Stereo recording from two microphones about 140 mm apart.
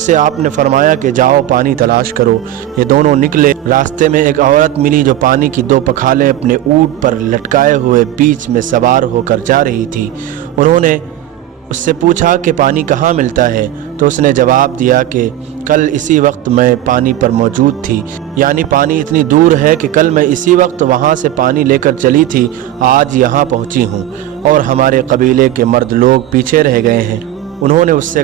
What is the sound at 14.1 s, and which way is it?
A man's voice, 70° right (ahead or behind).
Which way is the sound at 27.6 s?
65° right (ahead or behind).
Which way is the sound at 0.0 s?
65° right (ahead or behind).